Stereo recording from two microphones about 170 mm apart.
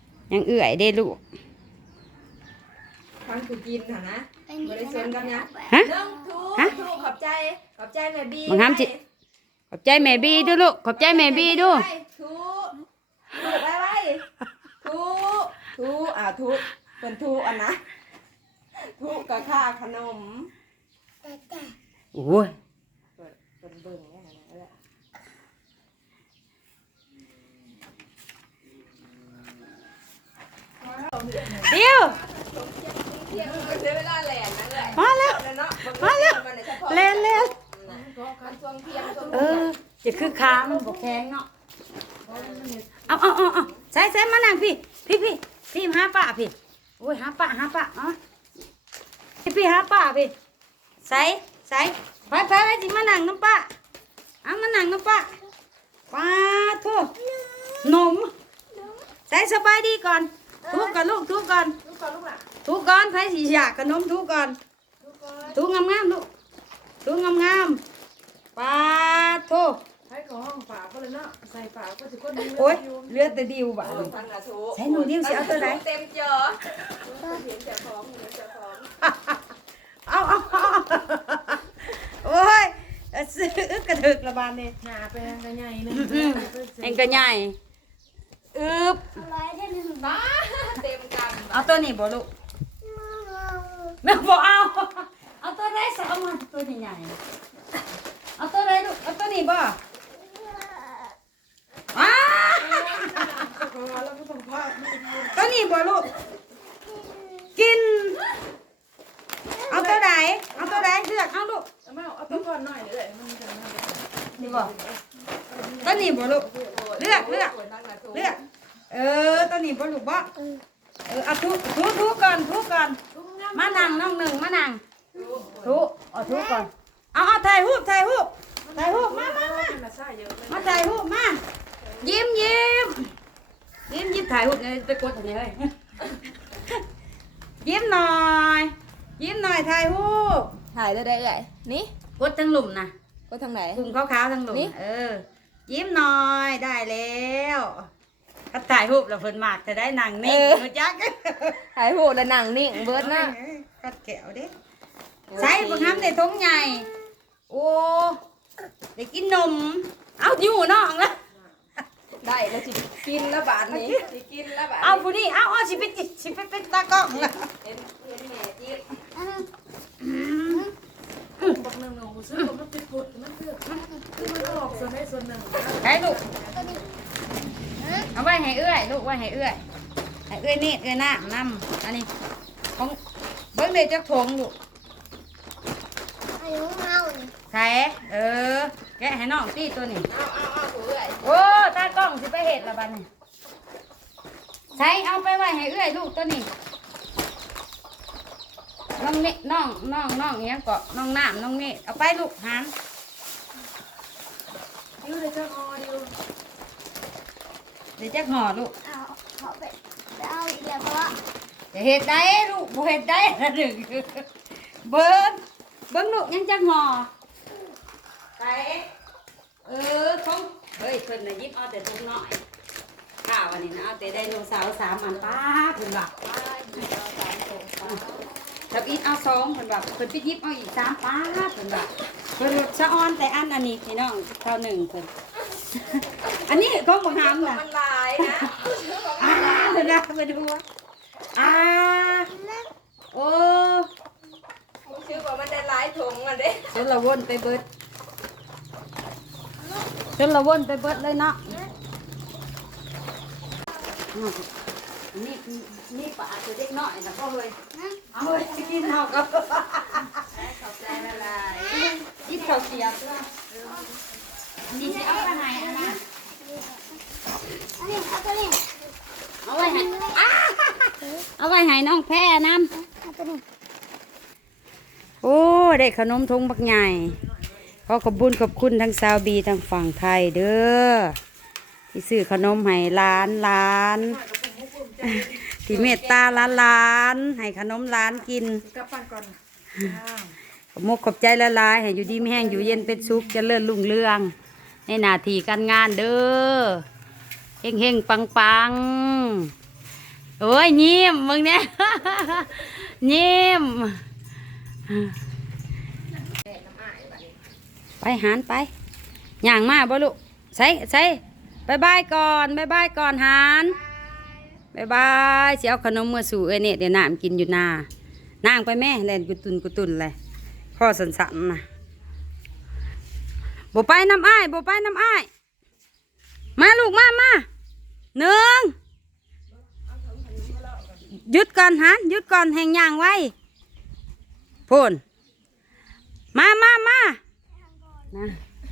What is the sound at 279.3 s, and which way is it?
Speech, 5° right (ahead or behind).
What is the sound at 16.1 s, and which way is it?
Speech, 30° right (ahead or behind).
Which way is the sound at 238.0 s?
20° left (ahead or behind).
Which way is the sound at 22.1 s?
Centre (ahead or behind).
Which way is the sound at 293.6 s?
15° left (ahead or behind).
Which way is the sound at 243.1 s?
60° left (ahead or behind).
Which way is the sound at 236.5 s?
50° left (ahead or behind).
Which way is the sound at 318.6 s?
15° right (ahead or behind).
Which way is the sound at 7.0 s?
35° right (ahead or behind).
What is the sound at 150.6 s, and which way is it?
A woman's voice, 5° left (ahead or behind).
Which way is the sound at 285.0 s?
5° left (ahead or behind).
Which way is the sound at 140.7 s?
20° right (ahead or behind).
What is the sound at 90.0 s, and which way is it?
A child's voice, 25° left (ahead or behind).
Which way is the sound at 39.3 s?
10° right (ahead or behind).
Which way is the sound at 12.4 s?
30° right (ahead or behind).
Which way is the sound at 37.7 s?
15° left (ahead or behind).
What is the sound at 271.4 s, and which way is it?
A woman's voice, 30° left (ahead or behind).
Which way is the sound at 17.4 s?
35° right (ahead or behind).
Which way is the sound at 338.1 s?
20° left (ahead or behind).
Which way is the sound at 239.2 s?
45° left (ahead or behind).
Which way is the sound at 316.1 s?
Centre (ahead or behind).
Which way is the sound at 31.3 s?
5° right (ahead or behind).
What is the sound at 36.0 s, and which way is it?
A woman's voice, 5° right (ahead or behind).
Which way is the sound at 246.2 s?
25° left (ahead or behind).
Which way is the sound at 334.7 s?
Centre (ahead or behind).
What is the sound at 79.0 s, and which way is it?
Speech, 5° right (ahead or behind).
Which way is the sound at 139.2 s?
Centre (ahead or behind).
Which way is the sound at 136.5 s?
15° right (ahead or behind).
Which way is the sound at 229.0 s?
60° left (ahead or behind).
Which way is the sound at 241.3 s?
55° left (ahead or behind).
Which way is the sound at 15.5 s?
5° right (ahead or behind).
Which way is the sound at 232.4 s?
50° left (ahead or behind).